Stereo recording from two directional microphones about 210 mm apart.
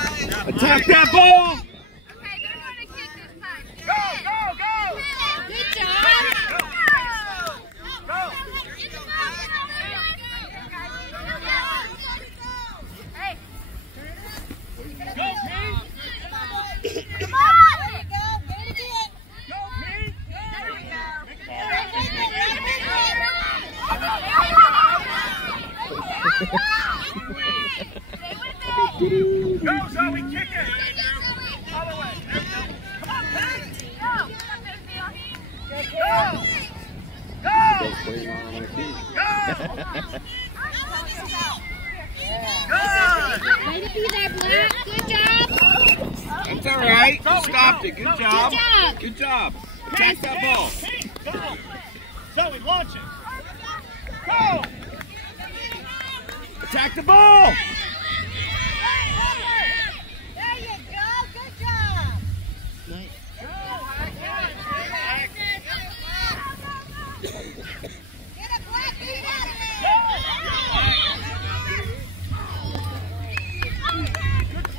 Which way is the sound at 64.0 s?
30° right (ahead or behind).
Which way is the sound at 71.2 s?
40° right (ahead or behind).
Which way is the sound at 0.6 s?
40° left (ahead or behind).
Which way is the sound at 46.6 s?
50° left (ahead or behind).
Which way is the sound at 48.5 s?
35° left (ahead or behind).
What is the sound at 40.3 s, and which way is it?
Vehicle, 25° left (ahead or behind).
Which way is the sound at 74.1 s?
50° right (ahead or behind).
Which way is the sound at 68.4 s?
40° left (ahead or behind).